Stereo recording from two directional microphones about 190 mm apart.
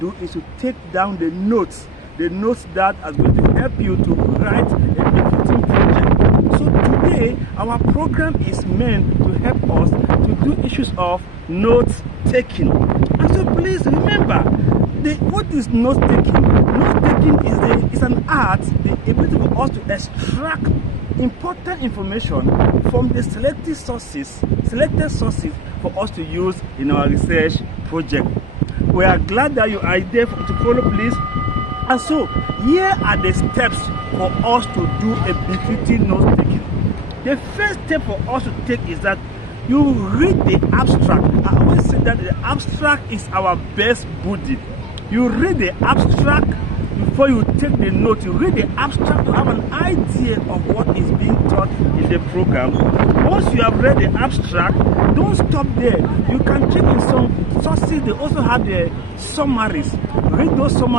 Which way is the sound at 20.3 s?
15° right (ahead or behind).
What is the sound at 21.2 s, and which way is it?
Speech, 15° right (ahead or behind).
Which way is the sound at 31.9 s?
15° right (ahead or behind).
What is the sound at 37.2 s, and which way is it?
Speech, 10° right (ahead or behind).